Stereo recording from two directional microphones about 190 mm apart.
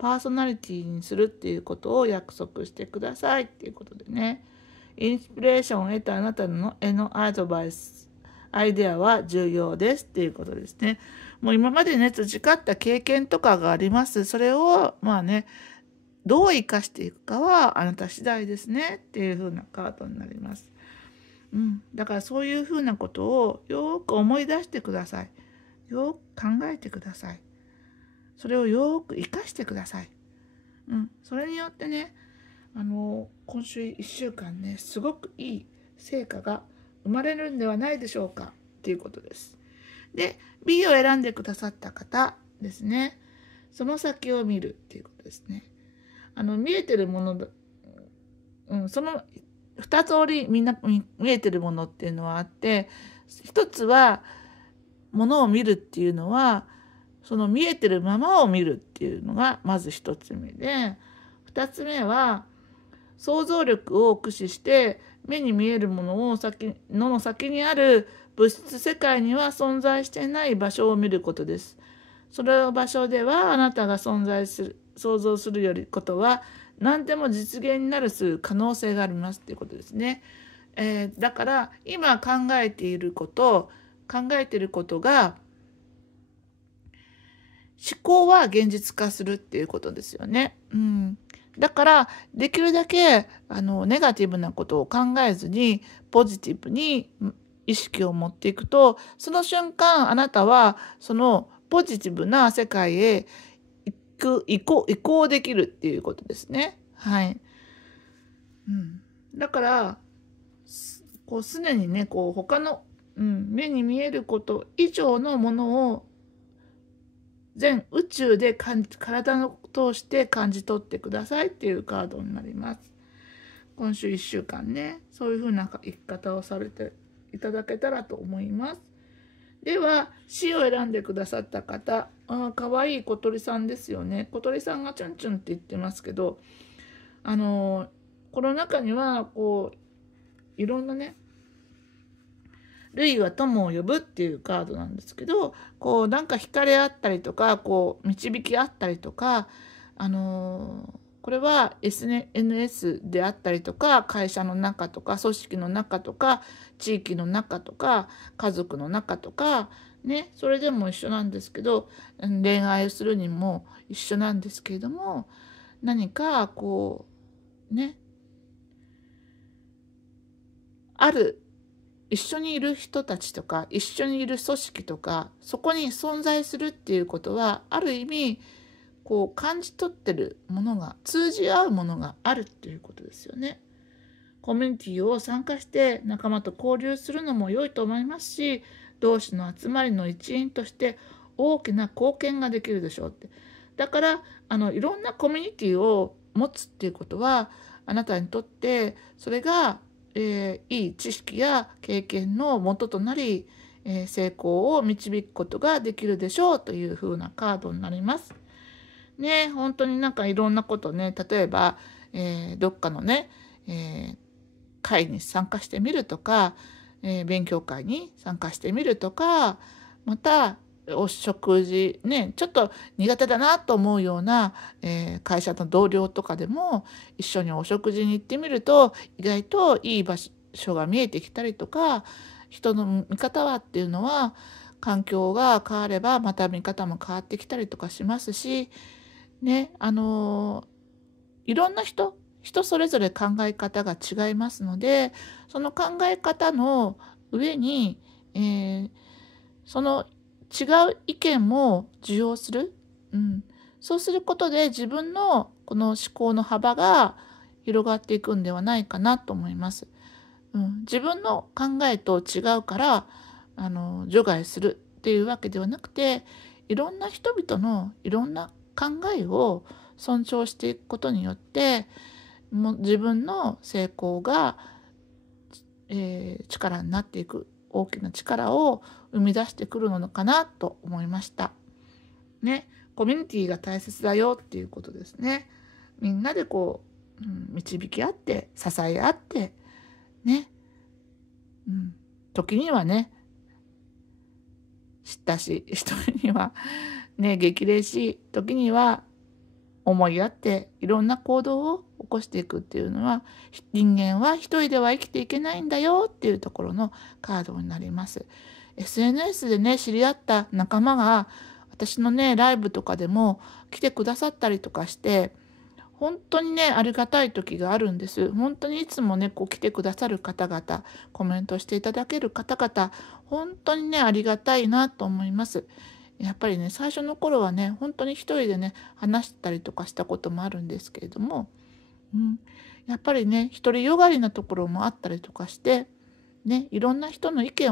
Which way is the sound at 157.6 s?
30° left (ahead or behind).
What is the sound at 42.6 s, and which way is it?
Speech, 40° left (ahead or behind).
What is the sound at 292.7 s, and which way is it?
Speech, 30° left (ahead or behind).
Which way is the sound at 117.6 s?
40° left (ahead or behind).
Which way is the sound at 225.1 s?
30° left (ahead or behind).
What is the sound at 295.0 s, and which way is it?
Speech, 30° left (ahead or behind).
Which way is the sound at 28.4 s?
45° left (ahead or behind).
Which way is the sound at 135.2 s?
35° left (ahead or behind).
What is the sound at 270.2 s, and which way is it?
Speech, 25° left (ahead or behind).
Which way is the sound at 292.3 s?
30° left (ahead or behind).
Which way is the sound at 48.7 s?
40° left (ahead or behind).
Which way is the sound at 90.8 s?
30° left (ahead or behind).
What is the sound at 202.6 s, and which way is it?
A woman's voice, 30° left (ahead or behind).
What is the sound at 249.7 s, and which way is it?
A woman's voice, 25° left (ahead or behind).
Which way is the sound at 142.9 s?
45° left (ahead or behind).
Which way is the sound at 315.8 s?
30° left (ahead or behind).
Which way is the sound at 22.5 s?
45° left (ahead or behind).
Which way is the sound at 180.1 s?
25° left (ahead or behind).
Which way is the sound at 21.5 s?
45° left (ahead or behind).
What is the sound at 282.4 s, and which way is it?
A woman's voice, 40° left (ahead or behind).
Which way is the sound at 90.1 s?
45° left (ahead or behind).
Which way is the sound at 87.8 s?
45° left (ahead or behind).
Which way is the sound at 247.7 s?
25° left (ahead or behind).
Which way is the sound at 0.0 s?
30° left (ahead or behind).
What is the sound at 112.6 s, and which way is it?
A woman's voice, 50° left (ahead or behind).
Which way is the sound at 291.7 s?
35° left (ahead or behind).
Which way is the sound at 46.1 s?
40° left (ahead or behind).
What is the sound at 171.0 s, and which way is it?
A woman's voice, 25° left (ahead or behind).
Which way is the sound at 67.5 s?
35° left (ahead or behind).